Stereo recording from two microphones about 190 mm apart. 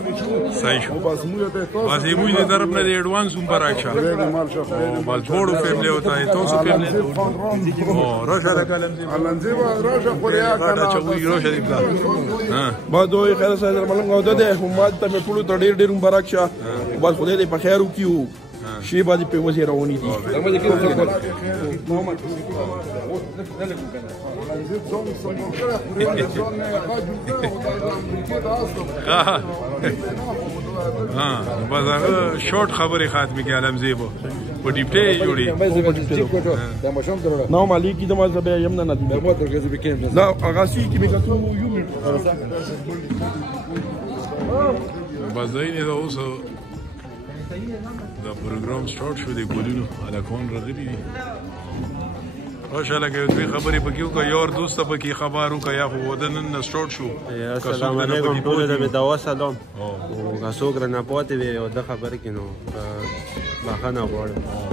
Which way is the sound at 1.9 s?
10° left (ahead or behind).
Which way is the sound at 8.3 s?
20° left (ahead or behind).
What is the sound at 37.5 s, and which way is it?
Speech, 5° left (ahead or behind).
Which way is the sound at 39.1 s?
35° left (ahead or behind).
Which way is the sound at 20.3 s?
65° left (ahead or behind).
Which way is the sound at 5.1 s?
15° left (ahead or behind).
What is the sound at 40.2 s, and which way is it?
Speech, 5° right (ahead or behind).